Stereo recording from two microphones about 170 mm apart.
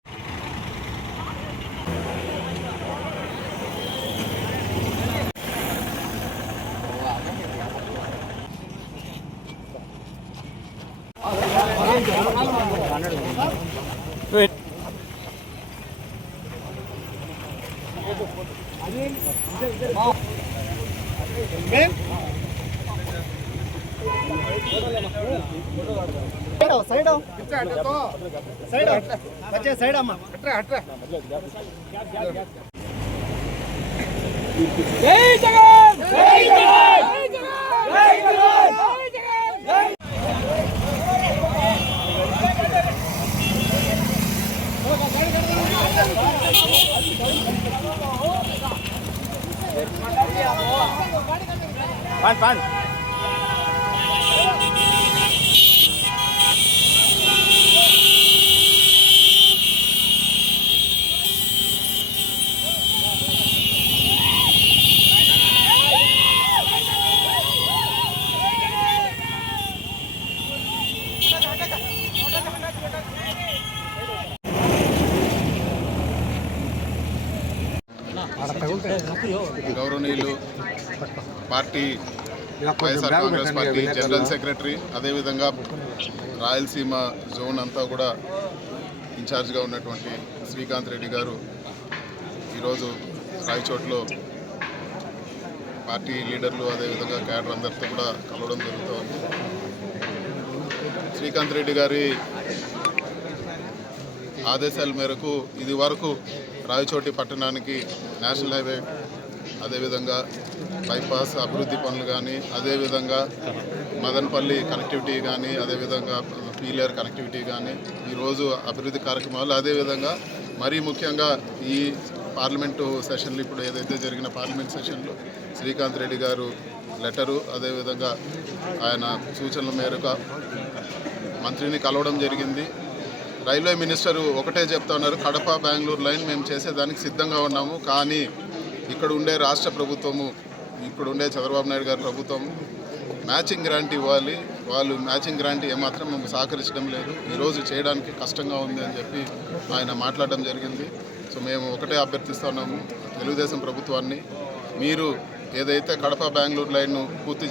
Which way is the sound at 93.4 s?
5° right (ahead or behind).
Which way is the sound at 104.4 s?
5° right (ahead or behind).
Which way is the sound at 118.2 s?
5° right (ahead or behind).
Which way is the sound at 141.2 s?
5° right (ahead or behind).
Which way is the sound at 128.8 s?
5° right (ahead or behind).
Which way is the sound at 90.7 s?
5° right (ahead or behind).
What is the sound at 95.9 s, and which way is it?
Speech, centre (ahead or behind).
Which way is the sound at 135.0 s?
Centre (ahead or behind).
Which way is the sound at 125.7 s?
5° right (ahead or behind).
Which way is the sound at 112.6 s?
5° right (ahead or behind).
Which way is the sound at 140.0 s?
30° right (ahead or behind).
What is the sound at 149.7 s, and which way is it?
A man's voice, 5° right (ahead or behind).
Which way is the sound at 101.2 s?
5° right (ahead or behind).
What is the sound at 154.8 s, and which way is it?
A man's voice, 5° right (ahead or behind).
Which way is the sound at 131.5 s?
5° right (ahead or behind).